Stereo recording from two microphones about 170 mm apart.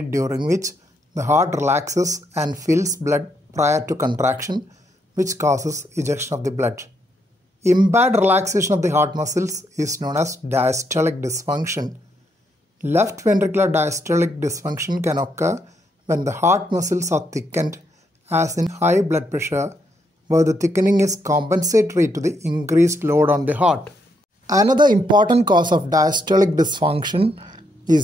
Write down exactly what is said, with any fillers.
during which the heart relaxes and fills blood prior to contraction, which causes ejection of the blood. Impaired relaxation of the heart muscles is known as diastolic dysfunction. Left ventricular diastolic dysfunction can occur when the heart muscles are thickened, as in high blood pressure, where the thickening is compensatory to the increased load on the heart. Another important cause of diastolic dysfunction is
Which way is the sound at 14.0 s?
15° right (ahead or behind).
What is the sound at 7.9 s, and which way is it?
Speech, 15° right (ahead or behind).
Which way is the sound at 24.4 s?
25° right (ahead or behind).